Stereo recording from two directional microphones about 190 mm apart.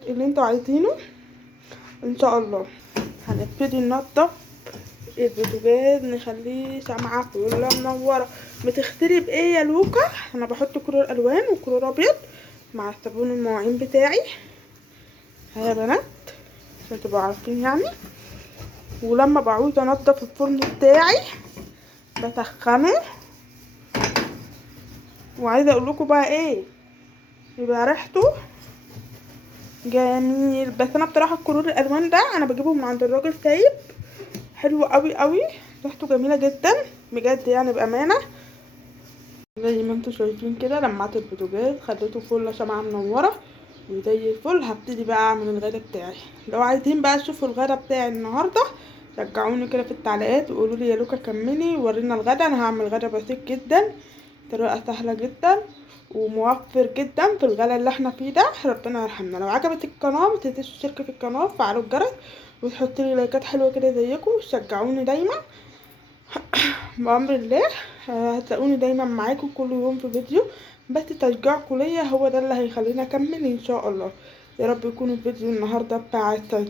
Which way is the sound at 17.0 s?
5° right (ahead or behind).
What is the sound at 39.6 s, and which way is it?
A woman's voice, centre (ahead or behind).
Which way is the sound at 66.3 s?
10° left (ahead or behind).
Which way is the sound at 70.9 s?
Centre (ahead or behind).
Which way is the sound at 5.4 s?
Centre (ahead or behind).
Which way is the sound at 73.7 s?
10° right (ahead or behind).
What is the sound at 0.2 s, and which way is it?
Speech, centre (ahead or behind).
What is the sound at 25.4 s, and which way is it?
Speech, 10° left (ahead or behind).